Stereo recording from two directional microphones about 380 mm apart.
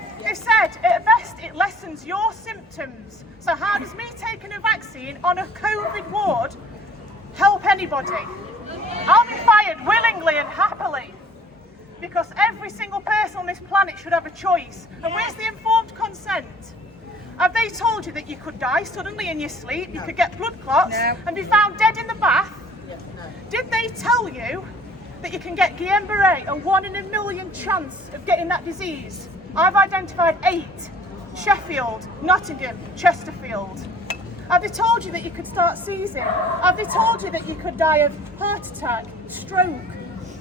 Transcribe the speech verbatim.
It said, at best, it lessens your symptoms. So how does me taking a vaccine on a COVID ward help anybody? I'll be fired willingly and happily, because every single person on this planet should have a choice. And where's the informed consent? Have they told you that you could die suddenly in your sleep, no. you could get blood clots no. and be found dead in the bath? Yeah, no. Did they tell you that you can get Guillain-Barré, a one in a million chance of getting that disease? I've identified eight: Sheffield, Nottingham, Chesterfield. Have they told you that you could start seizing? Have they told you that you could die of heart attack, stroke,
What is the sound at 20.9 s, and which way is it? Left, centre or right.
Speech, right.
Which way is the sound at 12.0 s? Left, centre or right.
Centre.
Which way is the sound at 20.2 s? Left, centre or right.
Centre.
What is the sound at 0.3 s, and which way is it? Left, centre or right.
A woman's voice, centre.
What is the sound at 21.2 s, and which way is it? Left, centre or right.
A woman's voice, centre.